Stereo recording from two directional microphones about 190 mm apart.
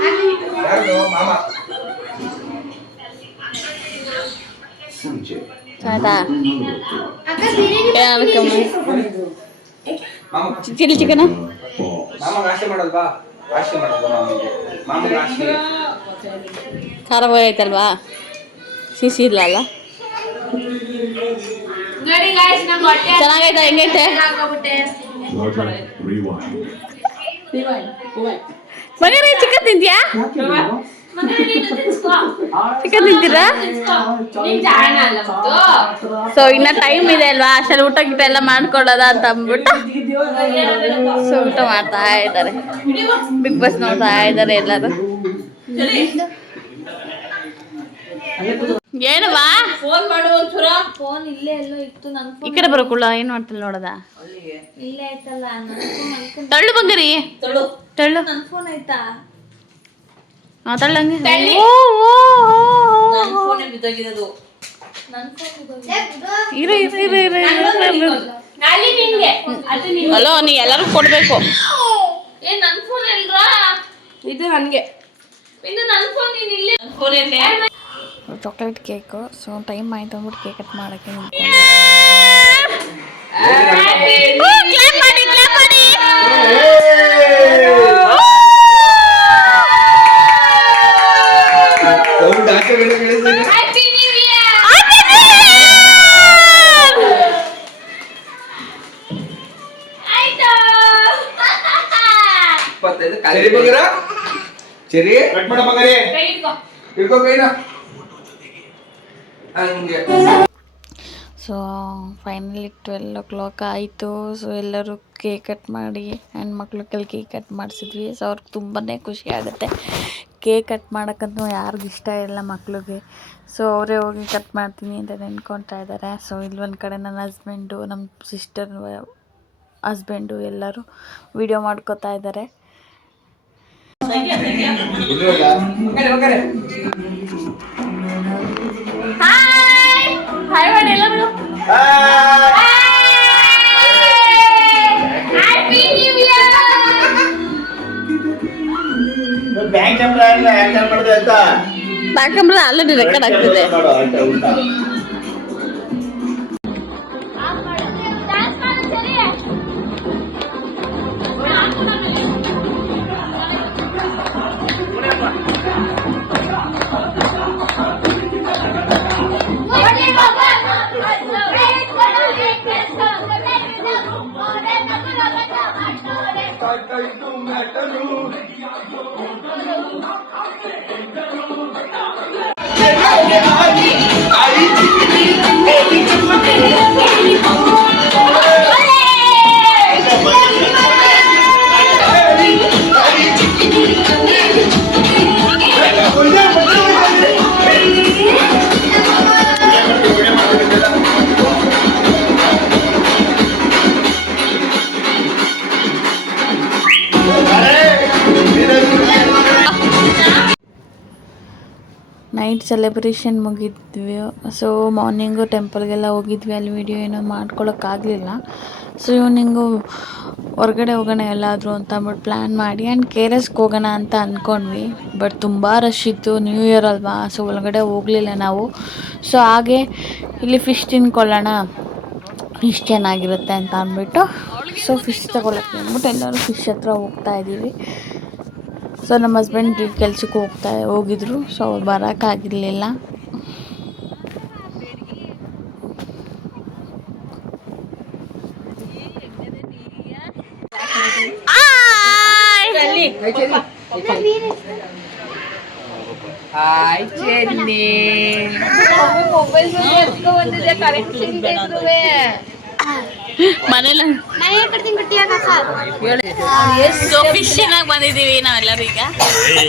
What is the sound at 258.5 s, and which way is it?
A man's voice, 55° right (ahead or behind).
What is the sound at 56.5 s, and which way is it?
A woman's voice, centre (ahead or behind).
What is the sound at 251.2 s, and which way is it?
Baby cry, 5° left (ahead or behind).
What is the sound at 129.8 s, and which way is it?
Music, 10° left (ahead or behind).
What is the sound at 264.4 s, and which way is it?
Speech, 25° left (ahead or behind).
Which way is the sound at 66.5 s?
5° left (ahead or behind).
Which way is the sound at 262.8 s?
5° left (ahead or behind).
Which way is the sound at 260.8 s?
10° left (ahead or behind).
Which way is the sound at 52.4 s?
Centre (ahead or behind).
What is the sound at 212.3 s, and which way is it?
A woman's voice, 15° left (ahead or behind).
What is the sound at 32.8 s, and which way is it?
A woman's voice, 10° left (ahead or behind).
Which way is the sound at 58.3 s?
45° left (ahead or behind).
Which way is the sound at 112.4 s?
Centre (ahead or behind).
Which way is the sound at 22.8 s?
30° left (ahead or behind).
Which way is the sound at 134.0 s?
Centre (ahead or behind).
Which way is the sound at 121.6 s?
15° left (ahead or behind).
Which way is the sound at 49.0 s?
5° left (ahead or behind).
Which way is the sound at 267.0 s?
5° right (ahead or behind).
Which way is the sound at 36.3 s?
5° left (ahead or behind).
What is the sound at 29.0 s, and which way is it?
A woman's voice, 15° left (ahead or behind).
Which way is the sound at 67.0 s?
15° right (ahead or behind).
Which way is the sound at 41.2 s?
Centre (ahead or behind).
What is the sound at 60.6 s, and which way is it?
A woman's voice, 5° left (ahead or behind).